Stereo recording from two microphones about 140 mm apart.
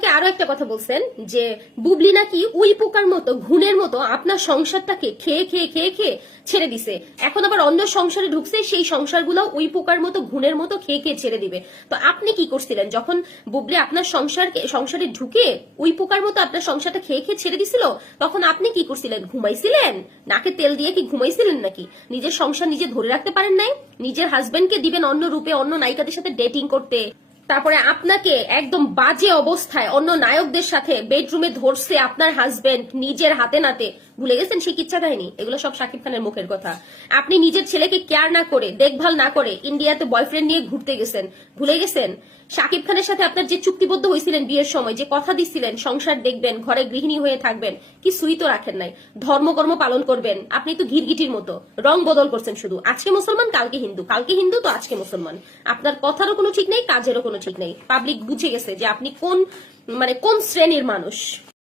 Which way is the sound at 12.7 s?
25° right (ahead or behind).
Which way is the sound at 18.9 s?
20° right (ahead or behind).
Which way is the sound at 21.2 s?
15° right (ahead or behind).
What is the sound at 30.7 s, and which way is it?
A woman's voice, 20° right (ahead or behind).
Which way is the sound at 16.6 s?
25° right (ahead or behind).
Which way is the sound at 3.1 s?
25° right (ahead or behind).